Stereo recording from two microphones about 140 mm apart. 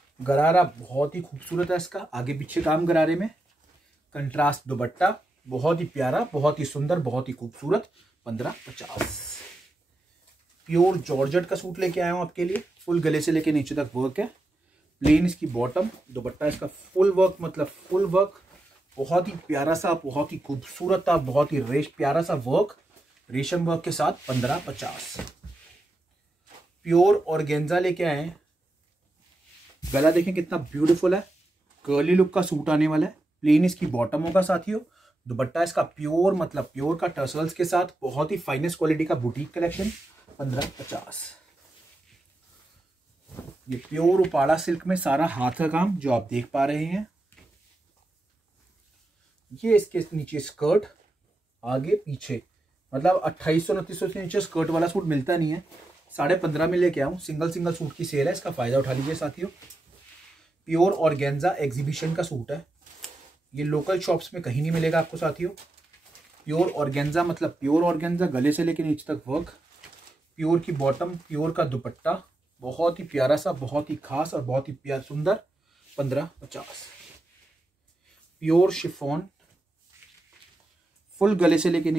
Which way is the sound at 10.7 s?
Centre (ahead or behind).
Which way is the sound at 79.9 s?
20° right (ahead or behind).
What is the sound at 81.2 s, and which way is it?
Speech, 5° right (ahead or behind).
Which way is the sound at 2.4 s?
10° right (ahead or behind).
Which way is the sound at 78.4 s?
5° left (ahead or behind).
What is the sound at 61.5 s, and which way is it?
Speech, centre (ahead or behind).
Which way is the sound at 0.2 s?
10° left (ahead or behind).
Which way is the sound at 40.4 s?
25° left (ahead or behind).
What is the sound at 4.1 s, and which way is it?
Speech, 10° left (ahead or behind).